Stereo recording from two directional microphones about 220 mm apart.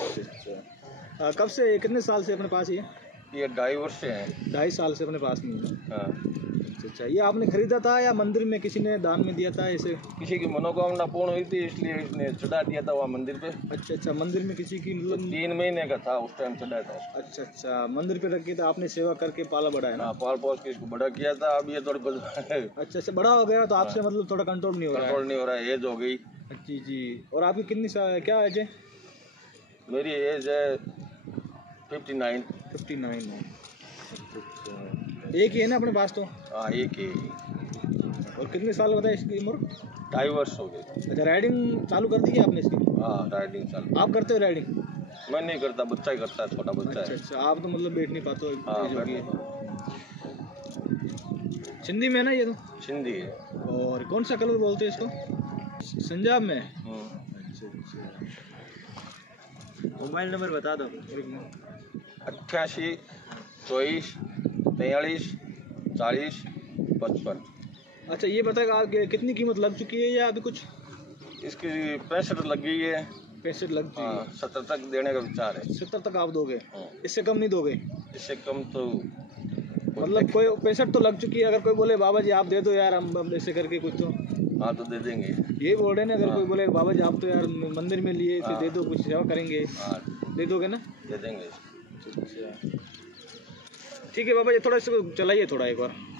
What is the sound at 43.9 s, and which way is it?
Speech, 50° left (ahead or behind).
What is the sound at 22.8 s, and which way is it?
A man's voice, 50° left (ahead or behind).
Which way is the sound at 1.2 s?
55° left (ahead or behind).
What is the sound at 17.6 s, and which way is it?
Speech, 50° left (ahead or behind).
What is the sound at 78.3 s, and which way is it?
Speech, centre (ahead or behind).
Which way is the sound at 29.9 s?
Centre (ahead or behind).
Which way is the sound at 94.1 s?
50° left (ahead or behind).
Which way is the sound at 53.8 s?
55° left (ahead or behind).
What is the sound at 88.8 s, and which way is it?
A man's voice, 50° left (ahead or behind).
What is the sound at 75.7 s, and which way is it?
A man's voice, 50° left (ahead or behind).